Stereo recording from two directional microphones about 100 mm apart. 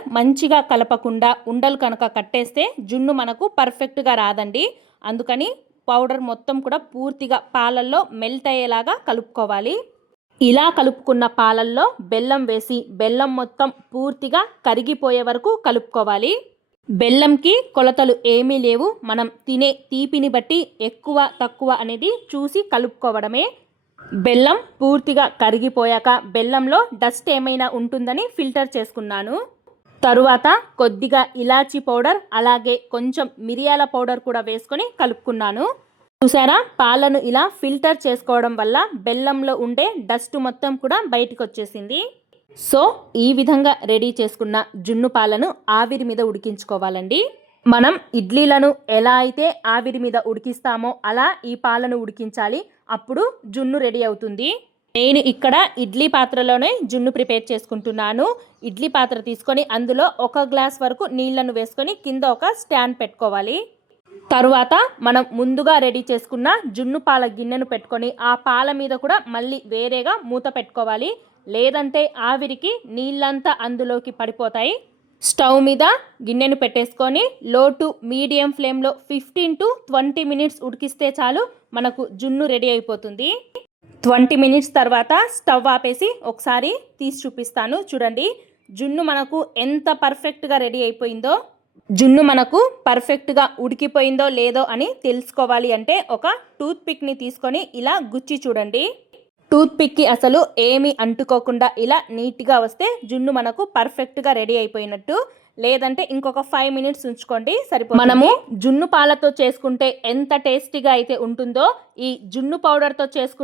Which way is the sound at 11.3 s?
45° right (ahead or behind).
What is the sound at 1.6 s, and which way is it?
A woman's voice, 60° right (ahead or behind).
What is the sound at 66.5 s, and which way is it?
A woman's voice, 15° right (ahead or behind).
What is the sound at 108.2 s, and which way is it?
A woman's voice, 20° right (ahead or behind).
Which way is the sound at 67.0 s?
25° right (ahead or behind).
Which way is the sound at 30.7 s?
15° right (ahead or behind).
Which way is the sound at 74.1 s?
50° right (ahead or behind).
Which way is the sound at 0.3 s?
65° right (ahead or behind).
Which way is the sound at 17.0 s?
65° right (ahead or behind).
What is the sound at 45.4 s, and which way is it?
A woman's voice, 30° right (ahead or behind).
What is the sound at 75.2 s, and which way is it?
A woman's voice, 45° right (ahead or behind).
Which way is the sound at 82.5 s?
50° right (ahead or behind).